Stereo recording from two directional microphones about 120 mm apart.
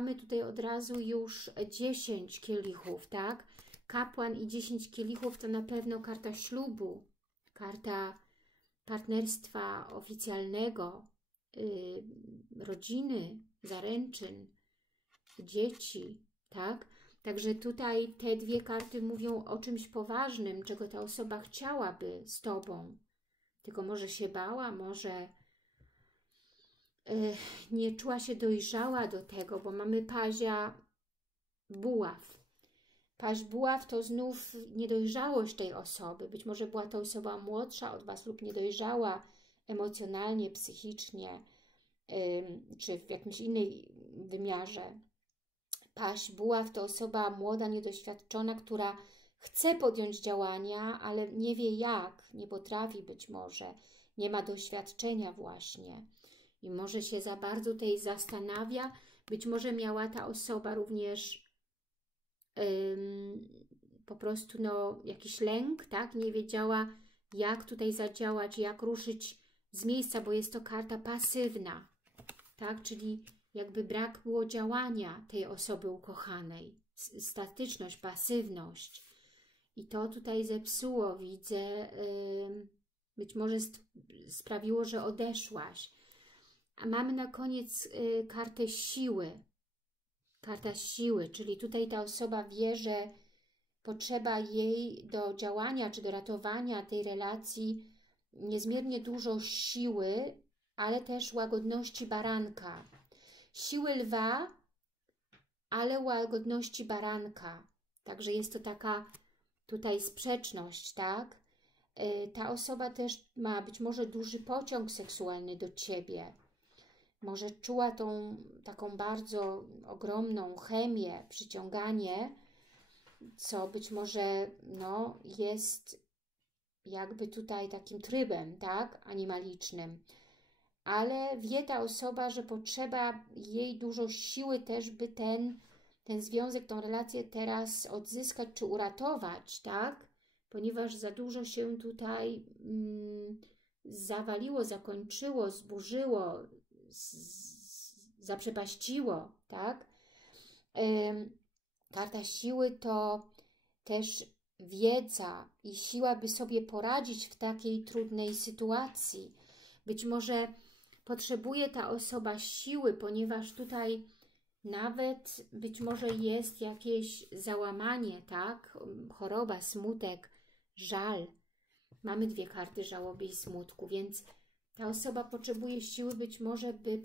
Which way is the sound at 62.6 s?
40° right (ahead or behind).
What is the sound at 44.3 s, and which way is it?
Speech, 35° right (ahead or behind).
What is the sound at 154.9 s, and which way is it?
A woman's voice, 35° right (ahead or behind).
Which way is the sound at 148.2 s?
35° right (ahead or behind).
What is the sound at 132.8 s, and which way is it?
A woman's voice, 35° right (ahead or behind).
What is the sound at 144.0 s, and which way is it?
A woman's voice, 35° right (ahead or behind).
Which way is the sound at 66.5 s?
40° right (ahead or behind).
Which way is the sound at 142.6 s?
55° right (ahead or behind).